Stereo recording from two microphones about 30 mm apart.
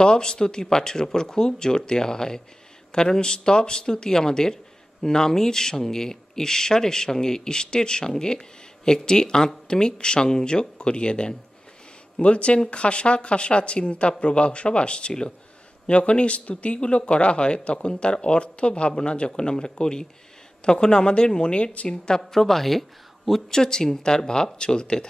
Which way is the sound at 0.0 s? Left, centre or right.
Left.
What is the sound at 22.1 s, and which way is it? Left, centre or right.
Speech, centre.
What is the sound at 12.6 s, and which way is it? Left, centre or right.
Speech, left.